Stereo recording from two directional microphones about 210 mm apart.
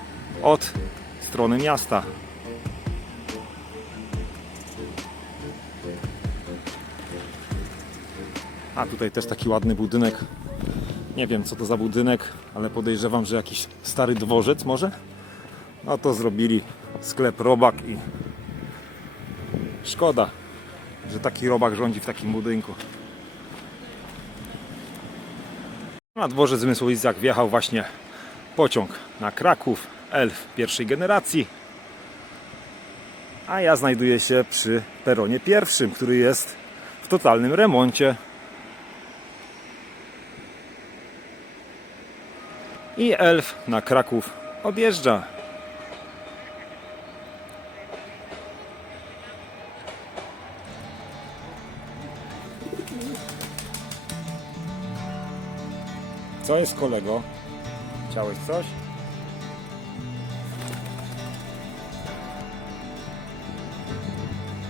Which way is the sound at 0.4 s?
5° right (ahead or behind).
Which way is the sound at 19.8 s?
25° left (ahead or behind).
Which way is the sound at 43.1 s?
5° left (ahead or behind).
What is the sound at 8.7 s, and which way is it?
Speech, 10° left (ahead or behind).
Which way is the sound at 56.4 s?
30° right (ahead or behind).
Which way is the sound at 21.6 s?
5° left (ahead or behind).